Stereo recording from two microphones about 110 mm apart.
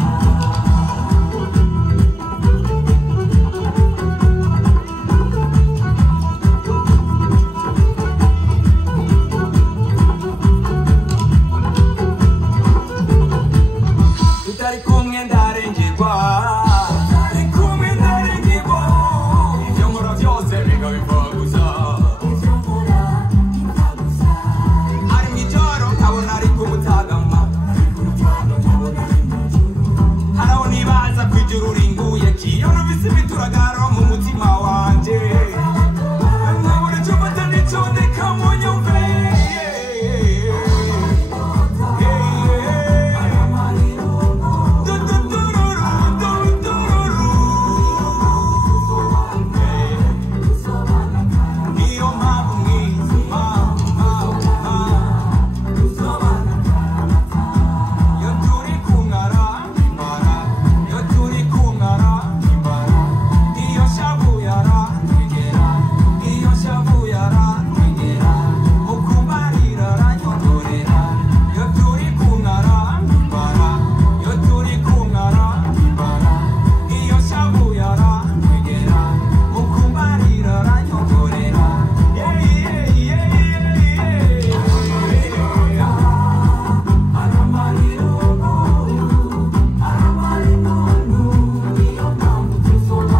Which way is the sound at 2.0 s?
20° left (ahead or behind).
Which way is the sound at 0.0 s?
20° left (ahead or behind).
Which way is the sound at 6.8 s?
20° left (ahead or behind).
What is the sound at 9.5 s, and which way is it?
Music, 20° left (ahead or behind).